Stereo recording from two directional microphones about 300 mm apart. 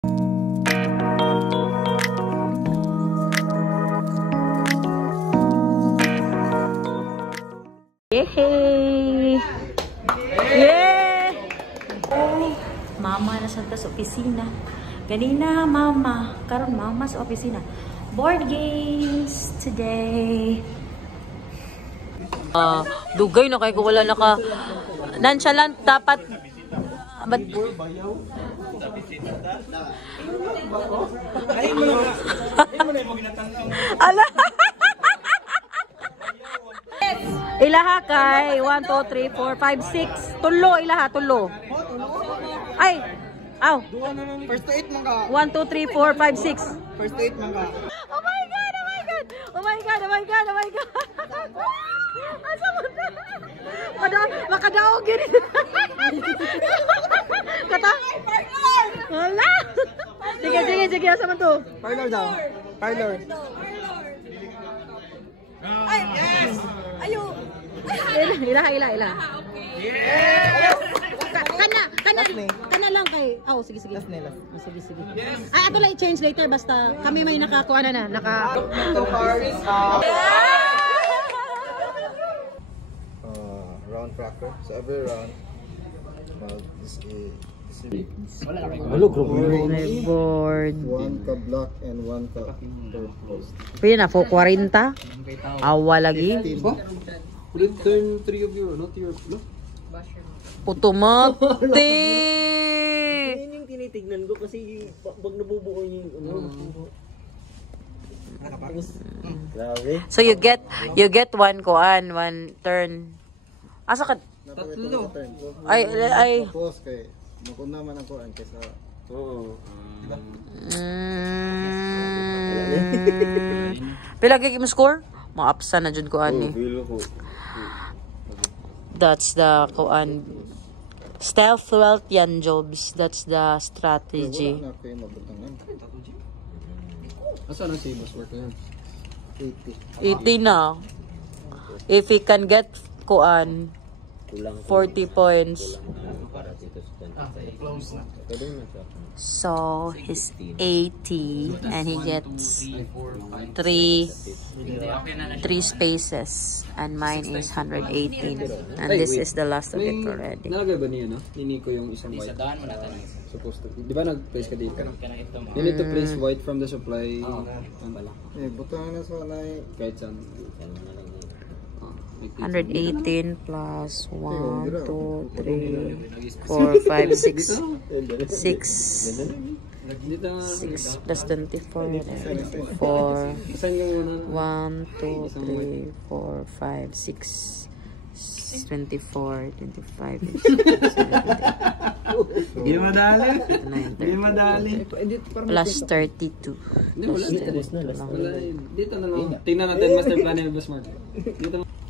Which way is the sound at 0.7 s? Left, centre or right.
Centre.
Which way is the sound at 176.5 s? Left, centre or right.
Centre.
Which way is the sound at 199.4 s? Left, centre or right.
Centre.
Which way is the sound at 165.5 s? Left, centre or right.
Centre.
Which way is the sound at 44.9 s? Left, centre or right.
Right.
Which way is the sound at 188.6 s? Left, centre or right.
Centre.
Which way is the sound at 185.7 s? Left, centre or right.
Centre.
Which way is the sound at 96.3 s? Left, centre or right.
Right.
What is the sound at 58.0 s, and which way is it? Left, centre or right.
Children playing, right.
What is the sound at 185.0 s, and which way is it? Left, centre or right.
A woman's voice, right.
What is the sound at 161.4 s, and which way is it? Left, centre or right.
Speech, right.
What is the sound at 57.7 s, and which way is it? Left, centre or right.
Speech, centre.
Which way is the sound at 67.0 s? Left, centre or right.
Centre.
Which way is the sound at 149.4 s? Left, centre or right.
Centre.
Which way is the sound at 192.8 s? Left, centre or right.
Right.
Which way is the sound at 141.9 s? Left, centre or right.
Centre.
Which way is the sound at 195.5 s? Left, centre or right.
Centre.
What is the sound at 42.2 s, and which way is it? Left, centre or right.
Chatter, centre.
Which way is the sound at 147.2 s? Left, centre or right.
Right.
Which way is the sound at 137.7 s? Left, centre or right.
Right.